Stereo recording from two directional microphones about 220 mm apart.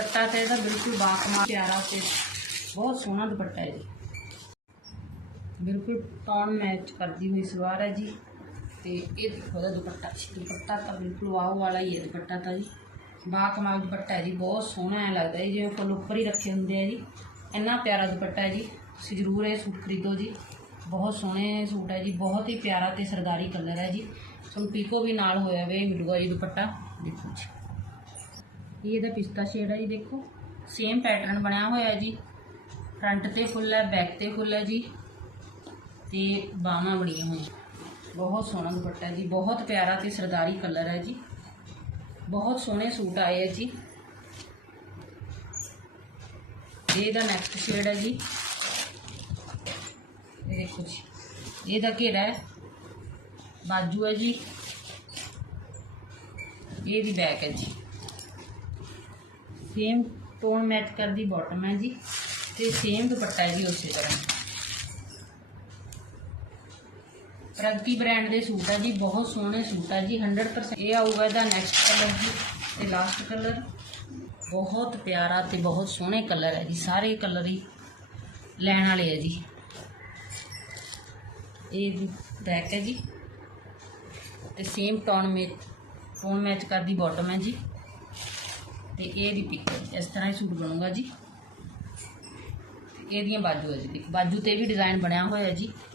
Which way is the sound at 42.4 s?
50° right (ahead or behind).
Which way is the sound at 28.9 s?
45° right (ahead or behind).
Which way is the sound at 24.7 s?
40° right (ahead or behind).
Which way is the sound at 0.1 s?
50° right (ahead or behind).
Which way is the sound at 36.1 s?
55° right (ahead or behind).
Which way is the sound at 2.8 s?
30° right (ahead or behind).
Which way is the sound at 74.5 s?
55° right (ahead or behind).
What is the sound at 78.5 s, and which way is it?
Speech, 50° right (ahead or behind).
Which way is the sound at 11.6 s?
50° right (ahead or behind).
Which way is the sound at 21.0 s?
40° right (ahead or behind).